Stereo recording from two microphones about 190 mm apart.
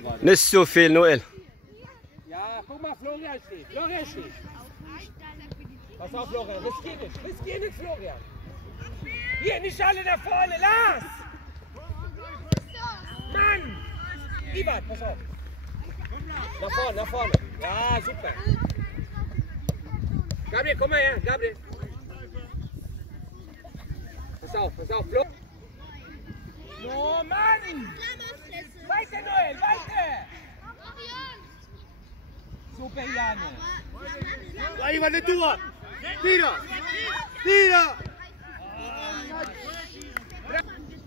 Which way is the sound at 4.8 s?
40° right (ahead or behind).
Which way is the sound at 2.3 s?
50° left (ahead or behind).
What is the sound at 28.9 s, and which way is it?
Speech, 65° left (ahead or behind).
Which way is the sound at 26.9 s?
65° left (ahead or behind).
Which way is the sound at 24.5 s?
65° left (ahead or behind).